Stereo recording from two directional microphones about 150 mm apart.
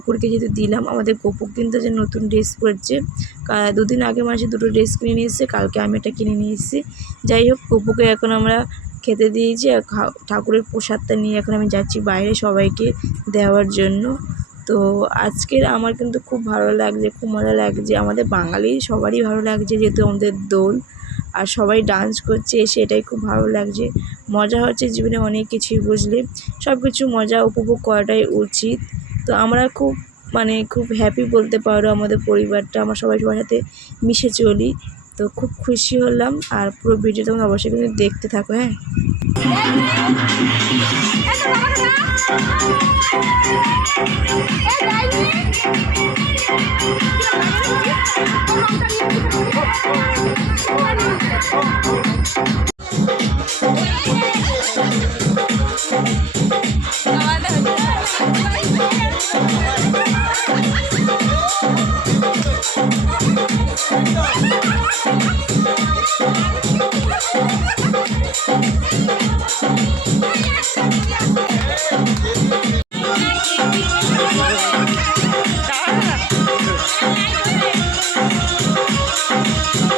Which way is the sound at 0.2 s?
50° right (ahead or behind).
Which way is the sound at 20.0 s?
45° right (ahead or behind).